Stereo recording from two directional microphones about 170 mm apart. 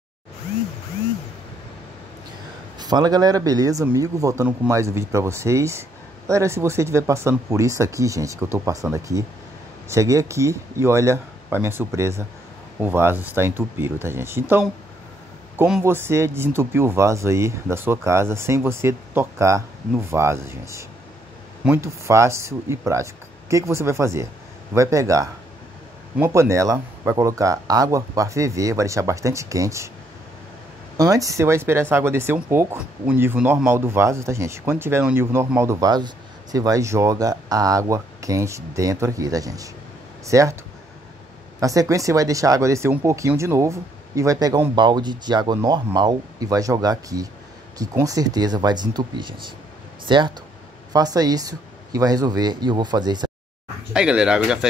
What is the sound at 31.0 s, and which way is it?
Speech, 20° right (ahead or behind).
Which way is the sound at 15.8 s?
15° right (ahead or behind).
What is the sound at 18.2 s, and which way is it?
Speech, 15° right (ahead or behind).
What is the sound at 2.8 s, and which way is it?
A man's voice, 25° right (ahead or behind).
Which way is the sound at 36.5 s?
20° right (ahead or behind).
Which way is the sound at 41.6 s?
20° right (ahead or behind).